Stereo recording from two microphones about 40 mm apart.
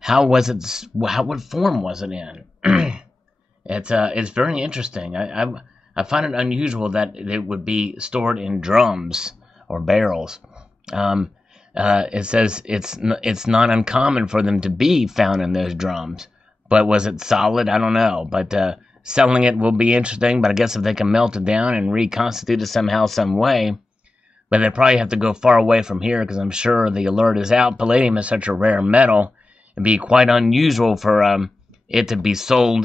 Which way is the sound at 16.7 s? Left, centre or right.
Right.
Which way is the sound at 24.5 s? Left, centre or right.
Right.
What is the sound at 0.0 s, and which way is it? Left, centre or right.
Speech, centre.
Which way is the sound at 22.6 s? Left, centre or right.
Centre.